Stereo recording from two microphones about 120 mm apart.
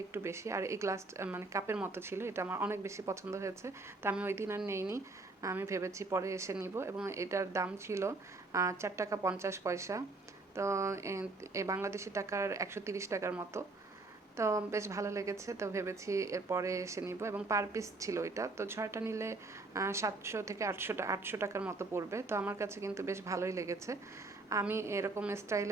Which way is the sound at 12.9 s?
25° right (ahead or behind).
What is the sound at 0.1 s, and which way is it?
Speech, 20° right (ahead or behind).